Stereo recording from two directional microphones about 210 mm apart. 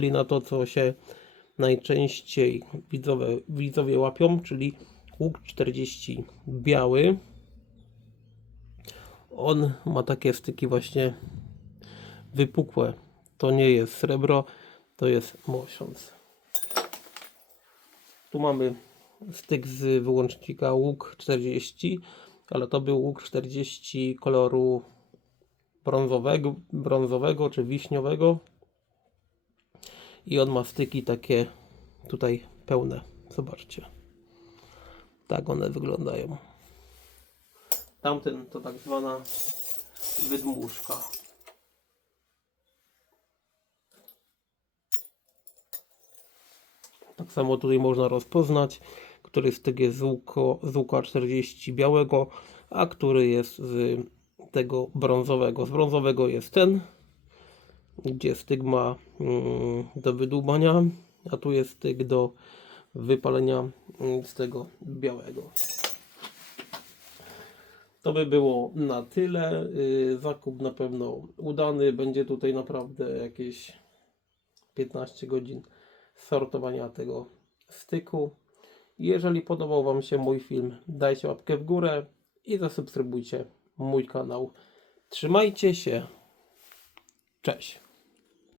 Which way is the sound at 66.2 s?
20° left (ahead or behind).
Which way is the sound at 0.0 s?
30° left (ahead or behind).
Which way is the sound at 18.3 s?
15° left (ahead or behind).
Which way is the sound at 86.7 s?
40° left (ahead or behind).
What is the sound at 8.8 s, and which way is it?
Speech, 30° left (ahead or behind).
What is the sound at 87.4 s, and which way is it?
Speech, 25° left (ahead or behind).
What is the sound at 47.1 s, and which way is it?
Speech, 25° left (ahead or behind).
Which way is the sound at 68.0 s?
25° left (ahead or behind).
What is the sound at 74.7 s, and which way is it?
Speech, 30° left (ahead or behind).